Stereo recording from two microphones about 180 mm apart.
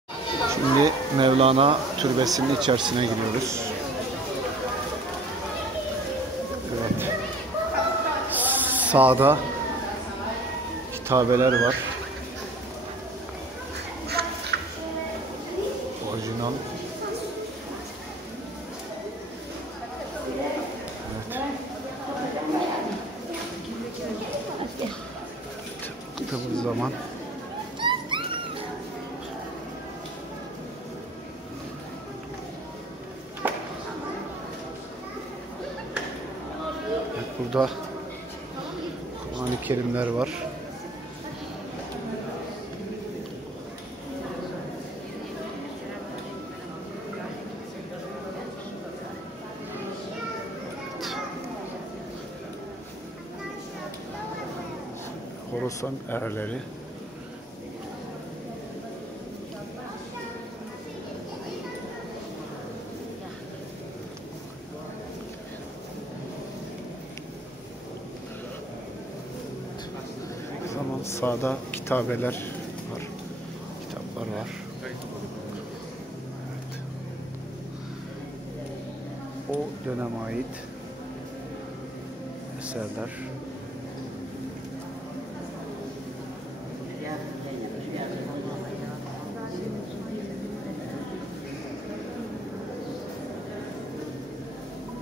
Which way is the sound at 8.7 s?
10° right (ahead or behind).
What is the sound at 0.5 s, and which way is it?
Speech, 25° right (ahead or behind).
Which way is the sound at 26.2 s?
Centre (ahead or behind).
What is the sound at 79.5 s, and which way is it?
Speech, 10° right (ahead or behind).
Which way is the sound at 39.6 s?
10° right (ahead or behind).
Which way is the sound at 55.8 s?
10° left (ahead or behind).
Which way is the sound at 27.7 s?
25° right (ahead or behind).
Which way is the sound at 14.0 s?
65° right (ahead or behind).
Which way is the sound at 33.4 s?
10° right (ahead or behind).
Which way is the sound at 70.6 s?
15° left (ahead or behind).